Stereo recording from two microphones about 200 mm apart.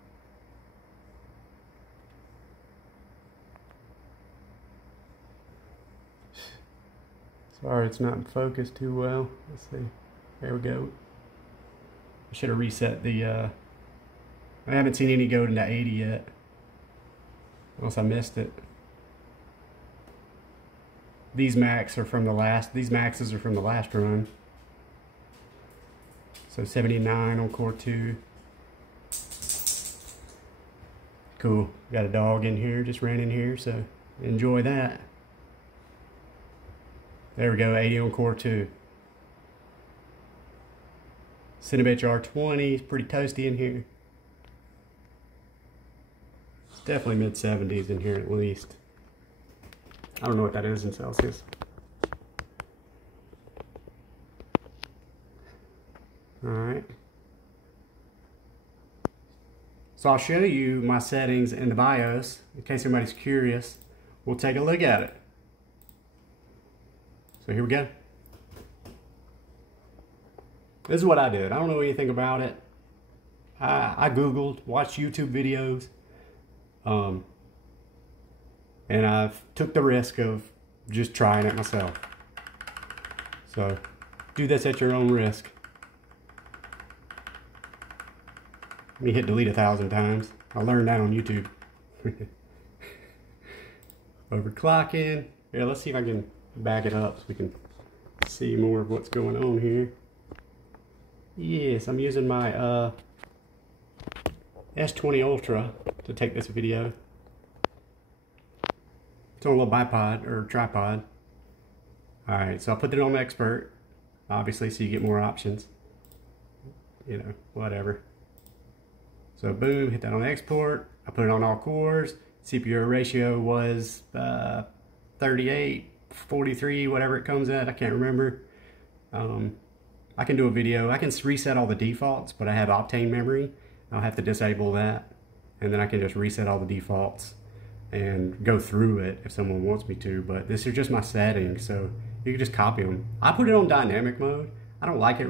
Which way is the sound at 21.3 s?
50° right (ahead or behind).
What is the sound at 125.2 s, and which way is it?
Speech, 55° right (ahead or behind).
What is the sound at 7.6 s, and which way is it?
Speech, 25° right (ahead or behind).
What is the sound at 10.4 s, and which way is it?
Speech, 25° right (ahead or behind).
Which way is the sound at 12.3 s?
35° right (ahead or behind).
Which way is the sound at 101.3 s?
30° right (ahead or behind).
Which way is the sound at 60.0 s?
40° right (ahead or behind).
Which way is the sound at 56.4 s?
20° right (ahead or behind).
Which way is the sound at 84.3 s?
30° right (ahead or behind).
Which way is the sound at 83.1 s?
35° right (ahead or behind).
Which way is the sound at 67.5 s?
50° right (ahead or behind).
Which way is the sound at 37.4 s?
45° right (ahead or behind).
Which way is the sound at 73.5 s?
35° right (ahead or behind).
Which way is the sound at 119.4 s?
55° right (ahead or behind).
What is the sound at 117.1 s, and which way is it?
Speech, 55° right (ahead or behind).